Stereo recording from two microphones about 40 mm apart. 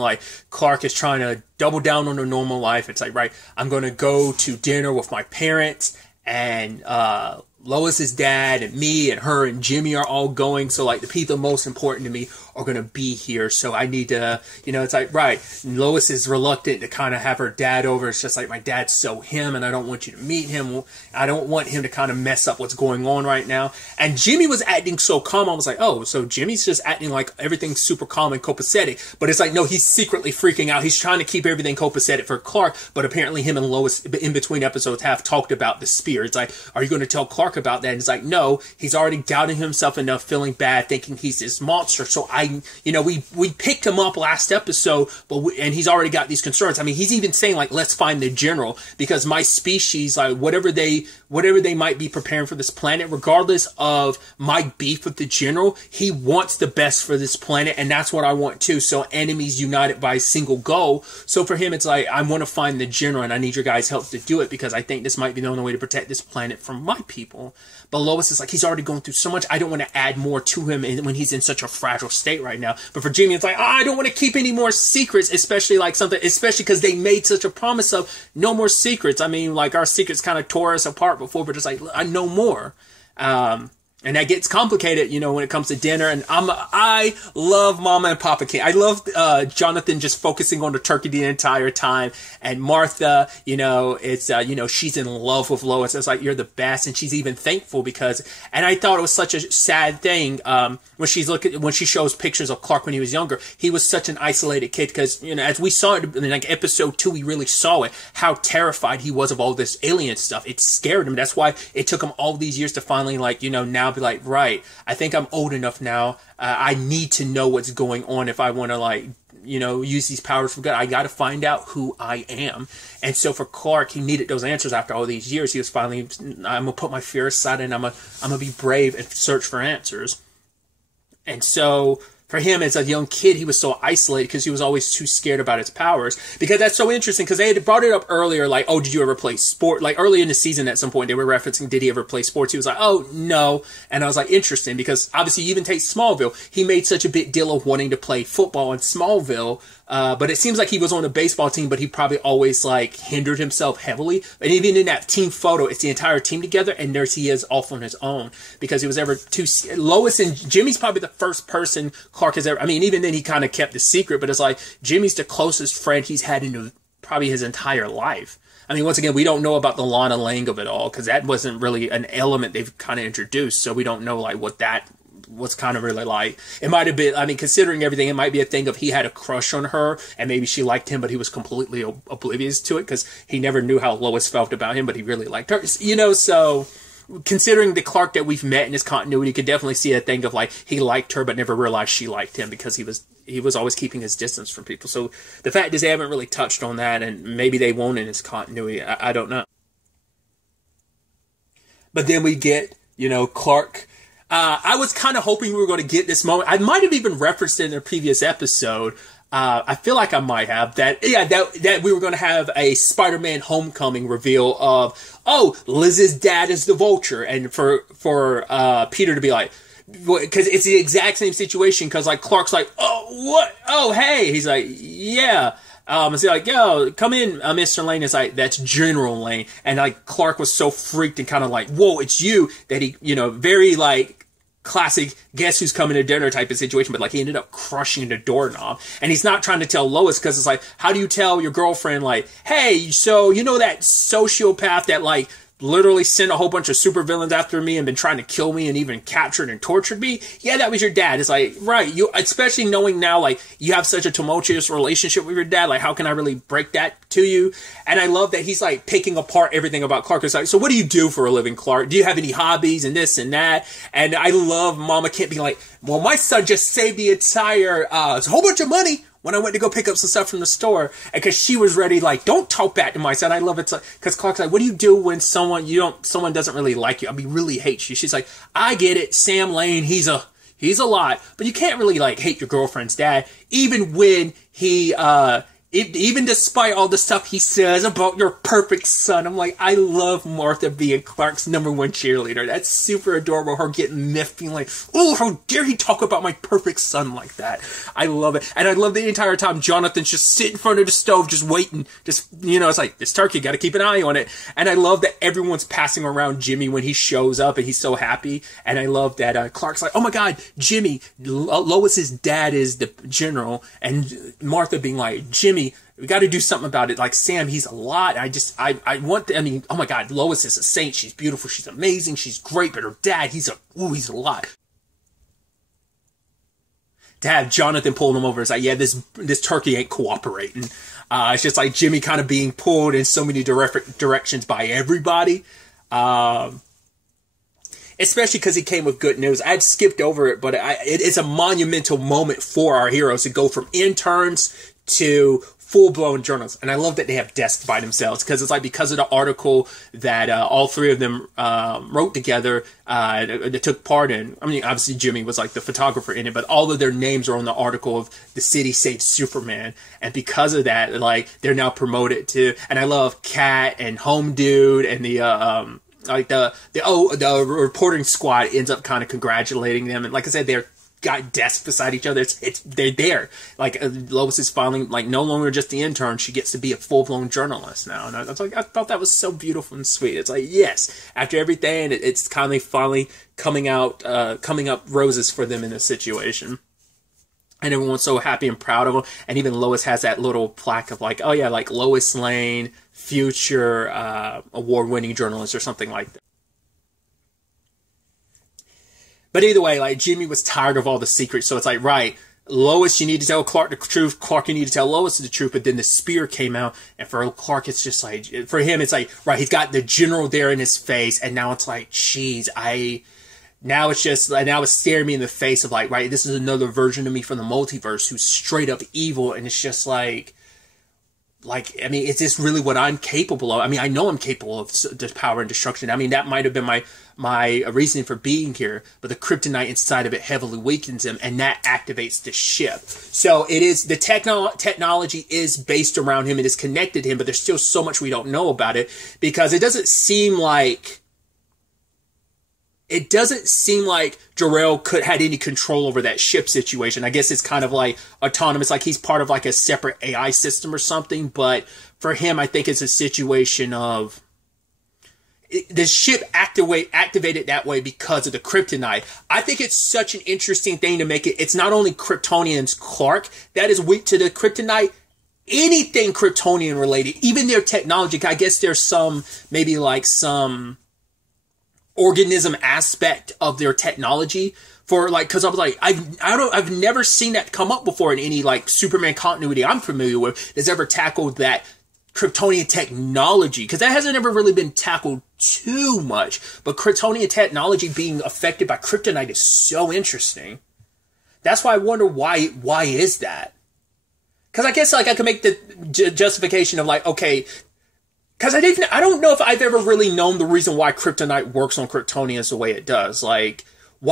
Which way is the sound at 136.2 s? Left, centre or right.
Centre.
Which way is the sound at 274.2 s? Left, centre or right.
Centre.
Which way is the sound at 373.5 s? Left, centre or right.
Left.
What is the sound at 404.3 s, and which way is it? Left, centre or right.
Speech, centre.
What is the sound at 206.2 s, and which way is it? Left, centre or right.
Speech, left.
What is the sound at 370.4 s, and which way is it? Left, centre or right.
Speech, centre.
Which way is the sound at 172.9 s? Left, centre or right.
Centre.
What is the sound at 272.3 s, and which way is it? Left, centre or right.
Speech, centre.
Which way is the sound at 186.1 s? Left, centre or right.
Centre.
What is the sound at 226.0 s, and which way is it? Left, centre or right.
Speech, left.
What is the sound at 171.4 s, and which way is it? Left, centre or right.
Speech, centre.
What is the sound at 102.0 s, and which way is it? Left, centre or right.
Speech, centre.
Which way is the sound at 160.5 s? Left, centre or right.
Left.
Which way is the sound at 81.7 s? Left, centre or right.
Centre.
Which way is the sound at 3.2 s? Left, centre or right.
Centre.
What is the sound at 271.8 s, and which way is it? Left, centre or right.
Speech, left.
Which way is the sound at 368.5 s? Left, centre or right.
Left.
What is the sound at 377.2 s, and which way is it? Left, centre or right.
Speech, centre.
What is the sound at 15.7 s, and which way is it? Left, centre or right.
Speech, left.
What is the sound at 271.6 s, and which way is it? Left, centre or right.
Speech, left.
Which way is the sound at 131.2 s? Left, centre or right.
Left.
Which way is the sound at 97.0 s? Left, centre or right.
Centre.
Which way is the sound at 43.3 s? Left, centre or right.
Centre.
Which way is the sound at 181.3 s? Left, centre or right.
Centre.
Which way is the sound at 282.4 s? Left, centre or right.
Centre.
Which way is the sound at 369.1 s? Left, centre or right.
Centre.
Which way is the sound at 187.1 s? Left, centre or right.
Left.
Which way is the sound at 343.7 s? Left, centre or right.
Centre.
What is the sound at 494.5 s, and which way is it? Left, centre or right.
Speech, centre.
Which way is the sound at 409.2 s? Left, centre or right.
Centre.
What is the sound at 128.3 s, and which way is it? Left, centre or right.
Speech, left.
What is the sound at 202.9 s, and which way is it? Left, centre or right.
Speech, left.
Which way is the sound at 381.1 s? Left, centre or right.
Centre.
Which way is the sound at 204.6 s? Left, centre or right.
Left.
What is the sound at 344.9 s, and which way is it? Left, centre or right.
Speech, centre.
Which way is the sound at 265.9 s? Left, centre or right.
Left.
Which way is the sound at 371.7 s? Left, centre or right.
Left.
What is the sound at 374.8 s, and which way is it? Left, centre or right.
Speech, left.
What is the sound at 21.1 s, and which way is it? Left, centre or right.
Speech, left.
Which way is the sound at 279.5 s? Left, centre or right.
Left.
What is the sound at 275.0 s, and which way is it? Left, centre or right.
Speech, centre.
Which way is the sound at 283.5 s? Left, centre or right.
Centre.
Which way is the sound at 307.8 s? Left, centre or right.
Centre.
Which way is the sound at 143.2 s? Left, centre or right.
Left.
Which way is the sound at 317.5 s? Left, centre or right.
Left.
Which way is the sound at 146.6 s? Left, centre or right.
Centre.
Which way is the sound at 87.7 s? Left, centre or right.
Left.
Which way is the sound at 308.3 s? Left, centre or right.
Left.